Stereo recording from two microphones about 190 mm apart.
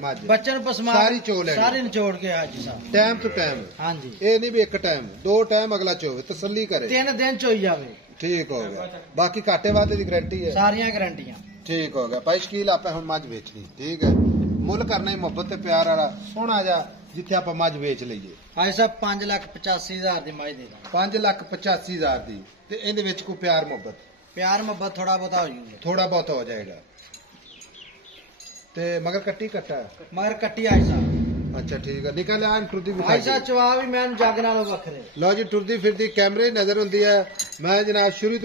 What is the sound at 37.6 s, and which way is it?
Speech, 55° right (ahead or behind).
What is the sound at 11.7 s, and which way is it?
A man's voice, 30° right (ahead or behind).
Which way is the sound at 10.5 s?
50° right (ahead or behind).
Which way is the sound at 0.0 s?
60° right (ahead or behind).